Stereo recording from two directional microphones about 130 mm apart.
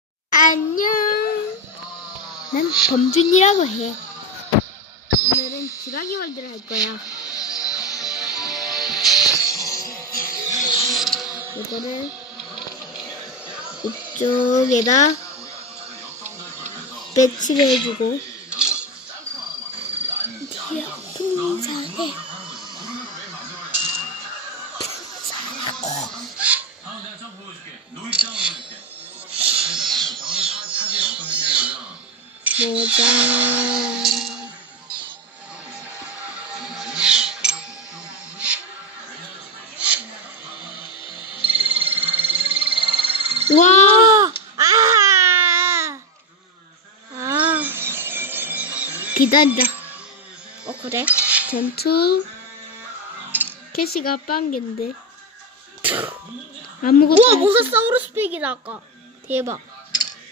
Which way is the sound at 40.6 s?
35° left (ahead or behind).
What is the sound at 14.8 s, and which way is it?
Speech, 60° left (ahead or behind).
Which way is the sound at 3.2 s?
60° left (ahead or behind).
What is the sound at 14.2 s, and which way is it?
Speech, 90° left.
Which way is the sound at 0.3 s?
90° left.